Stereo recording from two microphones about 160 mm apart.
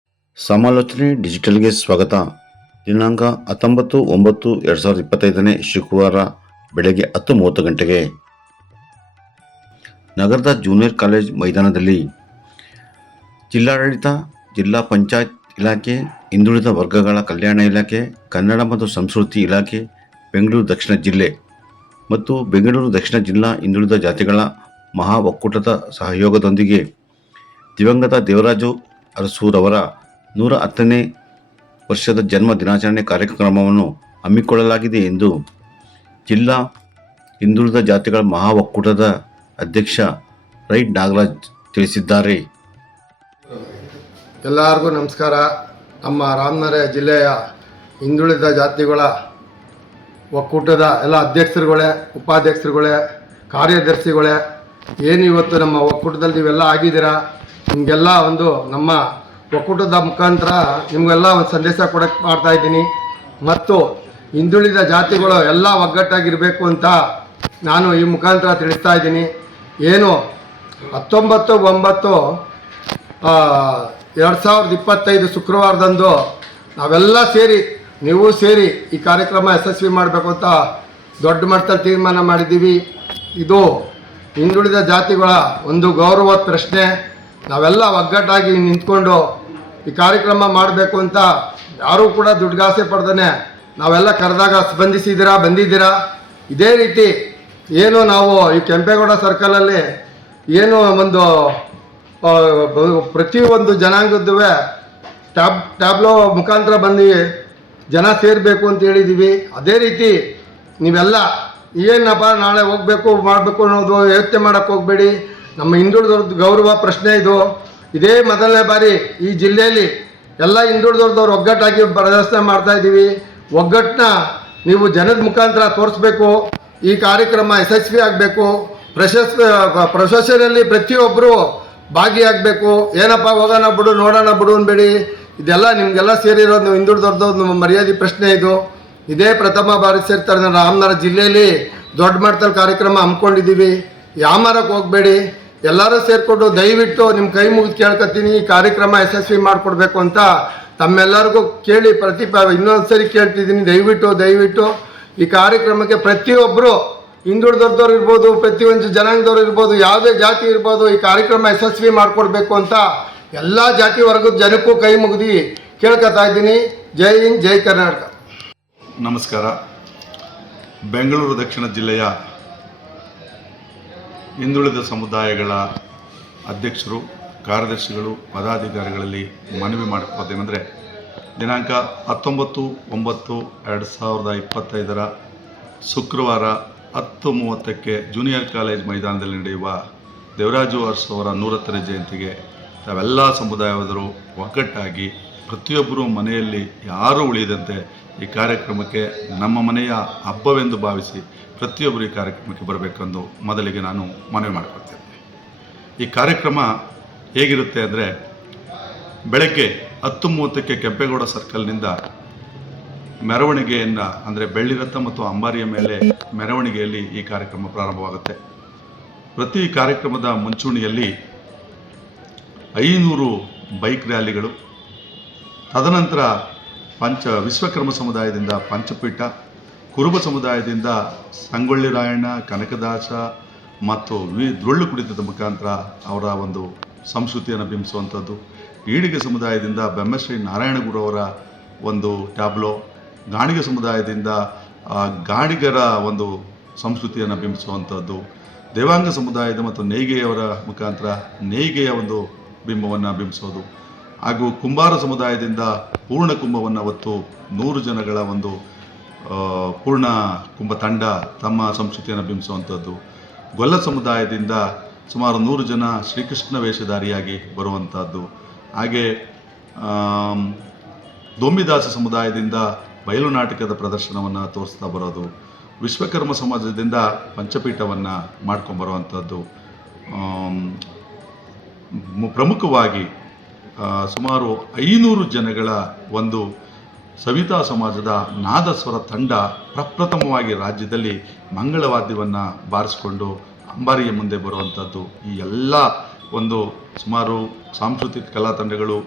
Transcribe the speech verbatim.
ಸಮಾಲೋಚನೆ ಡಿಜಿಟಲ್ಗೆ ಸ್ವಾಗತ. ದಿನಾಂಕ ಹತ್ತೊಂಬತ್ತು ಒಂಬತ್ತು ಎರಡು ಸಾವಿರದ ಇಪ್ಪತ್ತೈದನೇ ಶುಕ್ರವಾರ ಬೆಳಗ್ಗೆ ಹತ್ತು ಮೂವತ್ತು ಗಂಟೆಗೆ ನಗರದ ಜೂನಿಯರ್ ಕಾಲೇಜ್ ಮೈದಾನದಲ್ಲಿ ಜಿಲ್ಲಾಡಳಿತ, ಜಿಲ್ಲಾ ಪಂಚಾಯತ್ ಇಲಾಖೆ, ಹಿಂದುಳಿದ ವರ್ಗಗಳ ಕಲ್ಯಾಣ ಇಲಾಖೆ, ಕನ್ನಡ ಮತ್ತು ಸಂಸ್ಕೃತಿ ಇಲಾಖೆ, ಬೆಂಗಳೂರು ದಕ್ಷಿಣ ಜಿಲ್ಲೆ ಮತ್ತು ಬೆಂಗಳೂರು ದಕ್ಷಿಣ ಜಿಲ್ಲಾ ಹಿಂದುಳಿದ ಜಾತಿಗಳ ಮಹಾ ಒಕ್ಕೂಟದ ಸಹಯೋಗದೊಂದಿಗೆ ದಿವಂಗತ ದೇವರಾಜು ಅರಸೂರವರ ನೂರ ಹತ್ತನೇ ವರ್ಷದ ಜನ್ಮ ದಿನಾಚರಣೆ ಕಾರ್ಯಕ್ರಮವನ್ನು ಹಮ್ಮಿಕೊಳ್ಳಲಾಗಿದೆ ಎಂದು ಜಿಲ್ಲಾ ಹಿಂದುಳಿದ ಜಾತಿಗಳ ಮಹಾ ಒಕ್ಕೂಟದ ಅಧ್ಯಕ್ಷ ರೈಟ್ ನಾಗರಾಜ್ ತಿಳಿಸಿದ್ದಾರೆ. ಎಲ್ಲರಿಗೂ ನಮಸ್ಕಾರ. ನಮ್ಮ ರಾಮನಗರ ಜಿಲ್ಲೆಯ ಹಿಂದುಳಿದ ಜಾತಿಗಳ ಒಕ್ಕೂಟದ ಎಲ್ಲ ಅಧ್ಯಕ್ಷರುಗಳೇ, ಉಪಾಧ್ಯಕ್ಷರುಗಳೇ, ಕಾರ್ಯದರ್ಶಿಗಳೇ, ಏನು ಇವತ್ತು ನಮ್ಮ ಒಕ್ಕೂಟದಲ್ಲಿ ನೀವೆಲ್ಲ ಆಗಿದ್ದೀರಾ, ನಿಮಗೆಲ್ಲ ಒಂದು ನಮ್ಮ ಒಕ್ಕೂಟದ ಮುಖಾಂತರ ನಿಮಗೆಲ್ಲ ಒಂದು ಸಂದೇಶ ಕೊಡಕ್ಕೆ ಮಾಡ್ತಾಯಿದ್ದೀನಿ. ಮತ್ತು ಹಿಂದುಳಿದ ಜಾತಿಗಳು ಎಲ್ಲ ಒಗ್ಗಟ್ಟಾಗಿರಬೇಕು ಅಂತ ನಾನು ಈ ಮುಖಾಂತರ ತಿಳಿಸ್ತಾ ಇದ್ದೀನಿ. ಏನು ಹತ್ತೊಂಬತ್ತು ಒಂಬತ್ತು ಎರಡು ಸಾವಿರದ ಇಪ್ಪತ್ತೈದು ಶುಕ್ರವಾರದಂದು ನಾವೆಲ್ಲ ಸೇರಿ, ನೀವು ಸೇರಿ ಈ ಕಾರ್ಯಕ್ರಮ ಯಶಸ್ವಿ ಮಾಡಬೇಕು ಅಂತ ದೊಡ್ಡ ಮಟ್ಟದಲ್ಲಿ ತೀರ್ಮಾನ ಮಾಡಿದ್ದೀವಿ. ಇದು ಹಿಂದುಳಿದ ಜಾತಿಗಳ ಒಂದು ಗೌರವದ ಪ್ರಶ್ನೆ. ನಾವೆಲ್ಲ ಒಗ್ಗಟ್ಟಾಗಿ ನಿಂತ್ಕೊಂಡು ಈ ಕಾರ್ಯಕ್ರಮ ಮಾಡಬೇಕು ಅಂತ ಯಾರೂ ಕೂಡ ದುಡ್ಗಾಸೆ ಪಡ್ದೇ ನಾವೆಲ್ಲ ಕರೆದಾಗ ಸ್ಪಂದಿಸಿದ್ದೀರಾ, ಬಂದಿದ್ದೀರಾ. ಇದೇ ರೀತಿ ಏನು ನಾವು ಈ ಕೆಂಪೇಗೌಡ ಸರ್ಕಲಲ್ಲಿ ಏನು ಒಂದು ಪ್ರತಿಯೊಂದು ಜನಾಂಗದ್ದು ಟ್ಯಾಬ್ ಟ್ಯಾಬ್ಲೋ ಮುಖಾಂತರ ಬಂದು ಜನ ಸೇರಬೇಕು ಅಂತ ಹೇಳಿದ್ದೀವಿ. ಅದೇ ರೀತಿ ನೀವೆಲ್ಲ ಏನಪ್ಪ ನಾಳೆ ಹೋಗಬೇಕು ಮಾಡಬೇಕು ಅನ್ನೋದು ಯೋಚನೆ ಮಾಡೋಕ್ಕೆ ಹೋಗಬೇಡಿ. ನಮ್ಮ ಹಿಂದುಳಿದವ್ರದ್ದು ಗೌರವ ಪ್ರಶ್ನೆ ಇದು. ಇದೇ ಮೊದಲನೇ ಬಾರಿ ಈ ಜಿಲ್ಲೆಯಲ್ಲಿ ಎಲ್ಲ ಹಿಂದುಳಿದವ್ರದವ್ರು ಒಗ್ಗಟ್ಟಾಗಿ ಪ್ರದರ್ಶನ ಮಾಡ್ತಾಯಿದ್ದೀವಿ. ಒಗ್ಗಟ್ಟನ್ನ ನೀವು ಜನದ ಮುಖಾಂತರ ತೋರಿಸ್ಬೇಕು. ಈ ಕಾರ್ಯಕ್ರಮ ಯಶಸ್ವಿ ಆಗಬೇಕು. ಪ್ರಶಸ್ತಿ ಪ್ರಶಸ್ತಿಯಲ್ಲಿ ಪ್ರತಿಯೊಬ್ಬರು ಭಾಗಿಯಾಗಬೇಕು. ಏನಪ್ಪ ಹೋಗೋಣ ಬಿಡು, ನೋಡೋಣ ಬಿಡು ಅನ್ಬೇಡಿ. ಇದೆಲ್ಲ ನಿಮಗೆಲ್ಲ ಸೇರಿರೋದು ಹಿಂದುಳಿದವ್ರದ್ದು ಮರ್ಯಾದೆ ಪ್ರಶ್ನೆ ಇದು. ಇದೇ ಪ್ರಥಮ ಬಾರಿ ಸೇರ್ತಾರೆ ರಾಮನಗರ ಜಿಲ್ಲೆಯಲ್ಲಿ ದೊಡ್ಡ ಮಟ್ಟದಲ್ಲಿ ಕಾರ್ಯಕ್ರಮ ಹಮ್ಮಿಕೊಂಡಿದ್ದೀವಿ. ಯಾಮಾರಕ್ಕೆ ಹೋಗಬೇಡಿ, ಎಲ್ಲರೂ ಸೇರಿಕೊಂಡು ದಯವಿಟ್ಟು ನಿಮ್ಮ ಕೈ ಮುಗಿದು ಕೇಳ್ಕೊತೀನಿ, ಈ ಕಾರ್ಯಕ್ರಮ ಯಶಸ್ವಿ ಮಾಡಿಕೊಡ್ಬೇಕು ಅಂತ ತಮ್ಮೆಲ್ಲರಿಗೂ ಕೇಳಿ ಪ್ರತಿ ಇನ್ನೊಂದು ಸರಿ ಕೇಳ್ತಿದ್ದೀನಿ. ದಯವಿಟ್ಟು ದಯವಿಟ್ಟು ಈ ಕಾರ್ಯಕ್ರಮಕ್ಕೆ ಪ್ರತಿಯೊಬ್ಬರು ಹಿಂದುಳಿದವ್ರದವ್ರು ಇರ್ಬೋದು, ಪ್ರತಿಯೊಂದು ಜನಾಂಗದವ್ರು ಇರ್ಬೋದು, ಯಾವುದೇ ಜಾತಿ ಇರ್ಬೋದು, ಈ ಕಾರ್ಯಕ್ರಮ ಯಶಸ್ವಿ ಮಾಡಿಕೊಡ್ಬೇಕು ಅಂತ ಎಲ್ಲ ಜಾತಿ ವರ್ಗದ ಜನಕ್ಕೂ ಕೈ ಮುಗಿದು ಕೇಳ್ಕೊತಾ ಇದ್ದೀನಿ. ಜೈ ಹಿಂದ್, ಜೈ ಕರ್ನಾಟಕ. ನಮಸ್ಕಾರ. ಬೆಂಗಳೂರು ದಕ್ಷಿಣ ಜಿಲ್ಲೆಯ ಹಿಂದುಳಿದ ಸಮುದಾಯಗಳ ಅಧ್ಯಕ್ಷರು, ಕಾರ್ಯದರ್ಶಿಗಳು, ಪದಾಧಿಕಾರಿಗಳಲ್ಲಿ ಮನವಿ ಮಾಡಿಕೊಳ್ಳೋದೇನೆಂದರೆ, ದಿನಾಂಕ ಹತ್ತೊಂಬತ್ತು ಒಂಬತ್ತು ಎರಡು ಸಾವಿರದ ಇಪ್ಪತ್ತೈದರ ಶುಕ್ರವಾರ ಹತ್ತು ಮೂವತ್ತಕ್ಕೆ ಜೂನಿಯರ್ ಕಾಲೇಜ್ ಮೈದಾನದಲ್ಲಿ ನಡೆಯುವ ದೇವರಾಜು ಅರಸು ಅವರ ನೂರತ್ತನೇ ಜಯಂತಿಗೆ ತಾವೆಲ್ಲ ಸಮುದಾಯದವರು ಒಗ್ಗಟ್ಟಾಗಿ ಪ್ರತಿಯೊಬ್ಬರೂ ಮನೆಯಲ್ಲಿ ಯಾರೂ ಉಳಿಯದಂತೆ ಈ ಕಾರ್ಯಕ್ರಮಕ್ಕೆ ನಮ್ಮ ಮನೆಯ ಹಬ್ಬವೆಂದು ಭಾವಿಸಿ ಪ್ರತಿಯೊಬ್ಬರು ಈ ಕಾರ್ಯಕ್ರಮಕ್ಕೆ ಬರಬೇಕೆಂದು ಮೊದಲಿಗೆ ನಾನು ಮನವಿ ಮಾಡಿಕೊಳ್ತೇನೆ. ಈ ಕಾರ್ಯಕ್ರಮ ಹೇಗಿರುತ್ತೆ ಅಂದರೆ, ಬೆಳಗ್ಗೆ ಹತ್ತು ಮೂವತ್ತಕ್ಕೆ ಕೆಂಪೇಗೌಡ ಸರ್ಕಲ್ನಿಂದ ಮೆರವಣಿಗೆಯನ್ನು, ಅಂದರೆ ಬೆಳ್ಳಿರಥ ಮತ್ತು ಅಂಬಾರಿಯ ಮೇಲೆ ಮೆರವಣಿಗೆಯಲ್ಲಿ ಈ ಕಾರ್ಯಕ್ರಮ ಪ್ರಾರಂಭವಾಗುತ್ತೆ. ಪ್ರತಿ ಕಾರ್ಯಕ್ರಮದ ಮುಂಚೂಣಿಯಲ್ಲಿ ಐನೂರು ಬೈಕ್ ರ್ಯಾಲಿಗಳು, ತದನಂತರ ಪಂಚ ವಿಶ್ವಕರ್ಮ ಸಮುದಾಯದಿಂದ ಪಂಚಪೀಠ, ಕುರುಬ ಸಮುದಾಯದಿಂದ ಸಂಗೊಳ್ಳಿ ರಾಯಣ್ಣ, ಕನಕದಾಸ ಮತ್ತು ವಿ ದ್ರೊಳ್ಳು ಕುಡಿತದ ಮುಖಾಂತರ ಅವರ ಒಂದು ಸಂಸ್ಕೃತಿಯನ್ನು ಬಿಂಬಿಸುವಂಥದ್ದು, ಈಡಿಗೆ ಸಮುದಾಯದಿಂದ ಬ್ರಹ್ಮಶ್ರೀ ನಾರಾಯಣಗುರು ಅವರ ಒಂದು ಟ್ಯಾಬ್ಲೋ, ಗಾಣಿಗ ಸಮುದಾಯದಿಂದ ಗಾಣಿಗರ ಒಂದು ಸಂಸ್ಕೃತಿಯನ್ನು ಬಿಂಬಿಸುವಂಥದ್ದು, ದೇವಾಂಗ ಸಮುದಾಯದ ಮತ್ತು ನೇಯ್ಗೆಯವರ ಮುಖಾಂತರ ನೇಯ್ಗೆಯ ಒಂದು ಬಿಂಬವನ್ನು ಬಿಂಬಿಸೋದು, ಹಾಗೂ ಕುಂಬಾರ ಸಮುದಾಯದಿಂದ ಪೂರ್ಣ ಕುಂಭವನ್ನು ಹೊತ್ತು ನೂರು ಜನಗಳ ಒಂದು ಪೂರ್ಣ ಕುಂಭ ತಂಡ ತಮ್ಮ ಸಂಸ್ಕೃತಿಯನ್ನು ಬಿಂಬಿಸುವಂಥದ್ದು, ಗೊಲ್ಲ ಸಮುದಾಯದಿಂದ ಸುಮಾರು ನೂರು ಜನ ಶ್ರೀಕೃಷ್ಣ ವೇಷಧಾರಿಯಾಗಿ ಬರುವಂಥದ್ದು, ಹಾಗೆ ದೊಂಬಿದಾಸ ಸಮುದಾಯದಿಂದ ಬಯಲು ನಾಟಕದ ಪ್ರದರ್ಶನವನ್ನು ತೋರಿಸ್ತಾ ಬರೋದು, ವಿಶ್ವಕರ್ಮ ಸಮಾಜದಿಂದ ಪಂಚಪೀಠವನ್ನು ಮಾಡ್ಕೊಂಬರುವಂಥದ್ದು, ಪ್ರಮುಖವಾಗಿ ಸುಮಾರು ಐನೂರು ಜನಗಳ ಒಂದು ಸವಿತಾ ಸಮಾಜದ ನಾದಸ್ವರ ತಂಡ ಪ್ರಪ್ರಥಮವಾಗಿ ರಾಜ್ಯದಲ್ಲಿ ಮಂಗಳವಾದ್ಯವನ್ನು ಬಾರಿಸಿಕೊಂಡು ಅಂಬಾರಿಯ ಮುಂದೆ ಬರುವಂಥದ್ದು. ಈ ಎಲ್ಲ ಒಂದು ಸುಮಾರು ಸಾಂಸ್ಕೃತಿಕ ಕಲಾ ತಂಡಗಳು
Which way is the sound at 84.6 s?
5° left (ahead or behind).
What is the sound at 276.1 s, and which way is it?
A man's voice, 15° left (ahead or behind).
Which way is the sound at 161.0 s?
5° left (ahead or behind).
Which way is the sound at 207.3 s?
5° left (ahead or behind).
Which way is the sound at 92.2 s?
10° left (ahead or behind).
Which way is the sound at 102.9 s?
10° left (ahead or behind).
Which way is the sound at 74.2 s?
5° left (ahead or behind).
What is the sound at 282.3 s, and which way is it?
A man's voice, 15° left (ahead or behind).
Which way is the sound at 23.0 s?
Centre (ahead or behind).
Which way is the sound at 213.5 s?
10° left (ahead or behind).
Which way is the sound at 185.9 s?
5° left (ahead or behind).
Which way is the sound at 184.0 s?
10° left (ahead or behind).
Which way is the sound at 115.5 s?
20° left (ahead or behind).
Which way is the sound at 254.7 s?
15° left (ahead or behind).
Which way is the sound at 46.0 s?
5° left (ahead or behind).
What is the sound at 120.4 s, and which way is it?
A man's voice, 20° left (ahead or behind).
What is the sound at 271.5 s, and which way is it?
Speech, 15° left (ahead or behind).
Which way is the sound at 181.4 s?
10° left (ahead or behind).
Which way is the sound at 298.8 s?
Centre (ahead or behind).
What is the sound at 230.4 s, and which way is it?
A man's voice, 15° left (ahead or behind).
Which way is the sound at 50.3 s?
5° left (ahead or behind).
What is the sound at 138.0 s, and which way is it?
A man's voice, centre (ahead or behind).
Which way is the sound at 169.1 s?
5° left (ahead or behind).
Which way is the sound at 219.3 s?
10° left (ahead or behind).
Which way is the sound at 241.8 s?
15° left (ahead or behind).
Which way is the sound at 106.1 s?
25° left (ahead or behind).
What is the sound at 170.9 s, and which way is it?
A man's voice, 10° left (ahead or behind).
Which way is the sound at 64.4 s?
10° left (ahead or behind).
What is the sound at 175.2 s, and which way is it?
A man's voice, 15° left (ahead or behind).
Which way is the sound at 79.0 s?
5° left (ahead or behind).